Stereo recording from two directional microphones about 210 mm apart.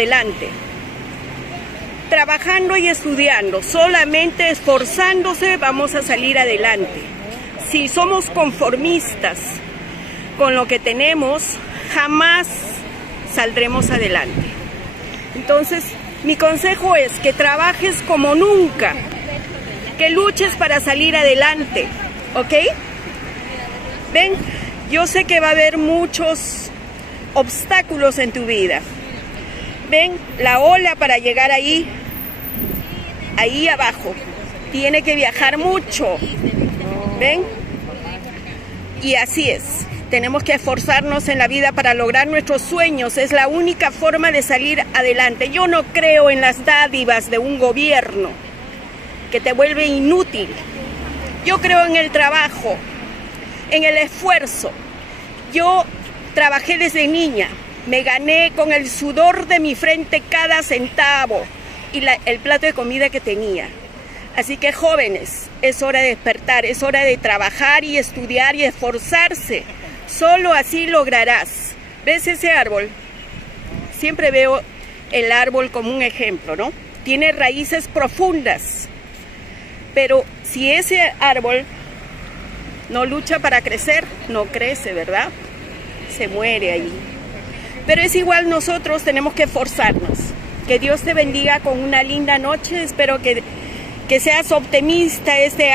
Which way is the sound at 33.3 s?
Centre (ahead or behind).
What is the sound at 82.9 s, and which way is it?
Speech, centre (ahead or behind).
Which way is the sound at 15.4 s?
15° right (ahead or behind).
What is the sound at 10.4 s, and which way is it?
Speech, 5° right (ahead or behind).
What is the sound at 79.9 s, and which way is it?
Speech, centre (ahead or behind).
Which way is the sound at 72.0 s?
Centre (ahead or behind).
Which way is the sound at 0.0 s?
Centre (ahead or behind).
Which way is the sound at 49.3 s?
Centre (ahead or behind).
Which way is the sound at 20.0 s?
5° right (ahead or behind).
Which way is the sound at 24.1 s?
Centre (ahead or behind).